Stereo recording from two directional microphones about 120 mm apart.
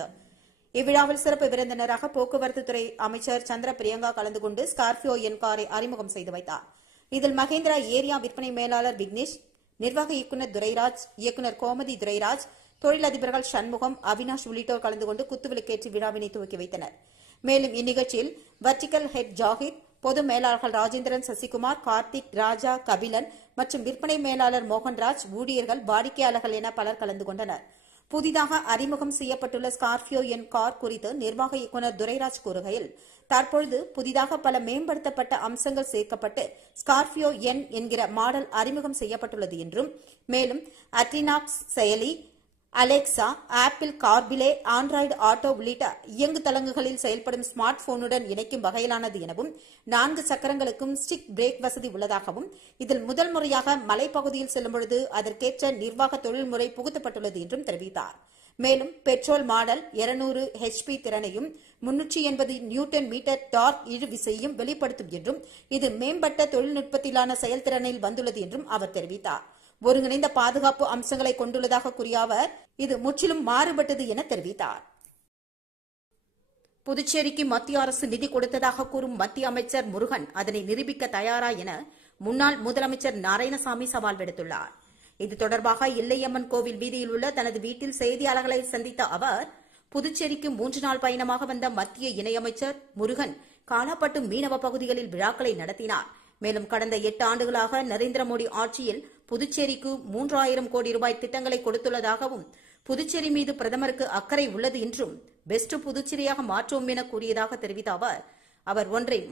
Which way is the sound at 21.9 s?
25° right (ahead or behind).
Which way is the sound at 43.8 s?
25° right (ahead or behind).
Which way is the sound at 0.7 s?
25° right (ahead or behind).